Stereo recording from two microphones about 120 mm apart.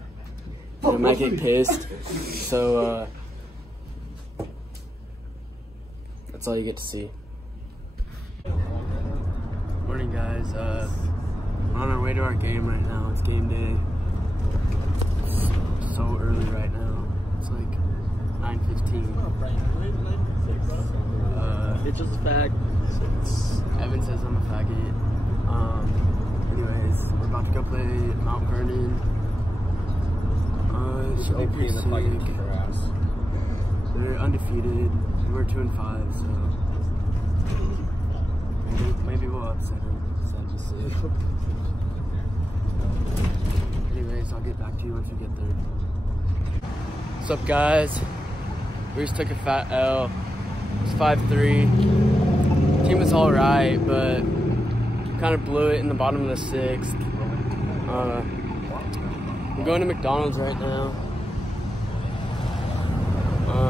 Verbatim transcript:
They might get pissed. So, uh, that's all you get to see. Morning, guys. Uh, we're on our way to our game right now. It's game day. It's so early right now. It's like nine fifteen. Uh, it's just a fact. Evan says I'm a faggot. Um, anyways, we're about to go play Mount Vernon. Uh, it should be pretty sick. They're undefeated. We're two and five, so maybe, maybe we'll upset them. Sad to see. Anyways, I'll get back to you once we get there. What's up, guys? We just took a fat L. It's five three. Team was all right, but kind of blew it in the bottom of the sixth. Uh, I'm going to McDonald's right now.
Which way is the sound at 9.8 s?
10° right (ahead or behind).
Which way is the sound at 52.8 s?
5° right (ahead or behind).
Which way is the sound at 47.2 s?
10° right (ahead or behind).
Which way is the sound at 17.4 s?
10° right (ahead or behind).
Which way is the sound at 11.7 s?
15° right (ahead or behind).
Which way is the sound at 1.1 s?
25° right (ahead or behind).